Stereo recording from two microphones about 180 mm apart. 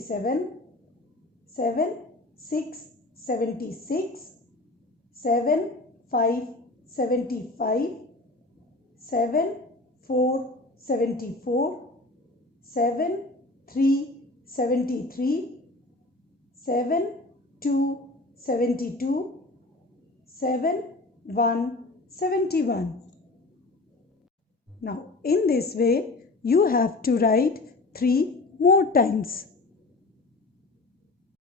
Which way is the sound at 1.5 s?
55° left (ahead or behind).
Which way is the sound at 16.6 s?
55° left (ahead or behind).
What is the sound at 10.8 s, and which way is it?
A woman's voice, 55° left (ahead or behind).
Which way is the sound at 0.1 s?
55° left (ahead or behind).